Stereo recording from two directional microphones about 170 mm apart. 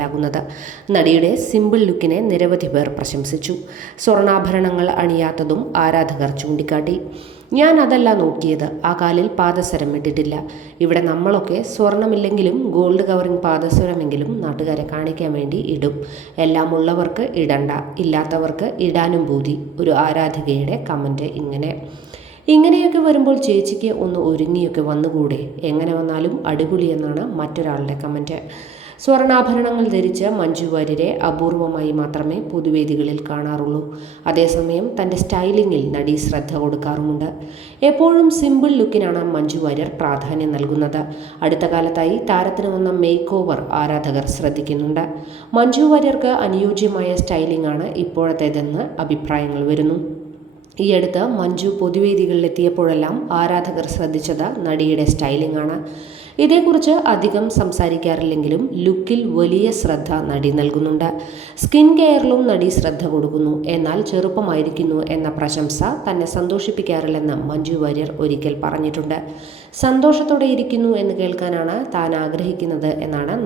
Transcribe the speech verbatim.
ാകുന്നത്. നടിയുടെ സിമ്പിൾ ലുക്കിനെ നിരവധി പേർ പ്രശംസിച്ചു. സ്വർണ്ണാഭരണങ്ങൾ അണിയാത്തതും ആരാധകർ ചൂണ്ടിക്കാട്ടി. ഞാൻ അതല്ല നോക്കിയത്, ആ കാലിൽ പാദസരം ഇട്ടിട്ടില്ല. ഇവിടെ നമ്മളൊക്കെ സ്വർണമില്ലെങ്കിലും ഗോൾഡ് കവറിംഗ് പാദസരമെങ്കിലും നാട്ടുകാരെ കാണിക്കാൻ വേണ്ടി ഇടും. എല്ലാം ഉള്ളവർക്ക് ഇടണ്ട, ഇല്ലാത്തവർക്ക് ഇടാനും ബൂതി. ഒരു ആരാധികയുടെ കമൻറ്റ് ഇങ്ങനെ. ഇങ്ങനെയൊക്കെ വരുമ്പോൾ ചേച്ചിക്ക് ഒന്ന് ഒരുങ്ങിയൊക്കെ വന്നുകൂടെ? എങ്ങനെ വന്നാലും അടിപൊളി എന്നാണ് മറ്റൊരാളുടെ കമൻറ്റ്. സ്വർണ്ണാഭരണങ്ങൾ ധരിച്ച് മഞ്ജു വാര്യരെ അപൂർവമായി മാത്രമേ പൊതുവേദികളിൽ കാണാറുള്ളൂ. അതേസമയം തൻ്റെ സ്റ്റൈലിങ്ങിൽ നടി ശ്രദ്ധ കൊടുക്കാറുമുണ്ട്. എപ്പോഴും സിമ്പിൾ ലുക്കിനാണ് മഞ്ജു വാര്യർ പ്രാധാന്യം നൽകുന്നത്. അടുത്ത കാലത്തായി താരത്തിന് വന്ന മേക്ക് ഓവർ ആരാധകർ ശ്രദ്ധിക്കുന്നുണ്ട്. മഞ്ജു വാര്യർക്ക് അനുയോജ്യമായ സ്റ്റൈലിംഗ് ആണ് ഇപ്പോഴത്തേതെന്ന് അഭിപ്രായങ്ങൾ വരുന്നു. ഈ അടുത്ത് മഞ്ജു പൊതുവേദികളിലെത്തിയപ്പോഴെല്ലാം ആരാധകർ ശ്രദ്ധിച്ചത് നടിയുടെ സ്റ്റൈലിംഗ് ആണ്. ഇതേക്കുറിച്ച് അധികം സംസാരിക്കാറില്ലെങ്കിലും ലുക്കിൽ വലിയ ശ്രദ്ധ നടി നൽകുന്നുണ്ട്. സ്കിൻ കെയറിലും നടി ശ്രദ്ധ കൊടുക്കുന്നു. എന്നാൽ ചെറുപ്പമായിരിക്കുന്നു എന്ന പ്രശംസ തന്നെ സന്തോഷിപ്പിക്കാറില്ലെന്ന് മഞ്ജു വാര്യർ ഒരിക്കൽ പറഞ്ഞിട്ടുണ്ട്. സന്തോഷത്തോടെ ഇരിക്കുന്നു എന്ന് കേൾക്കാനാണ് താൻ ആഗ്രഹിക്കുന്നത് എന്നാണ്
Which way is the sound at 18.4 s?
45° right (ahead or behind).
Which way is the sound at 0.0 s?
50° right (ahead or behind).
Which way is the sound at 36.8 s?
40° right (ahead or behind).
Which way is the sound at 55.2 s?
45° right (ahead or behind).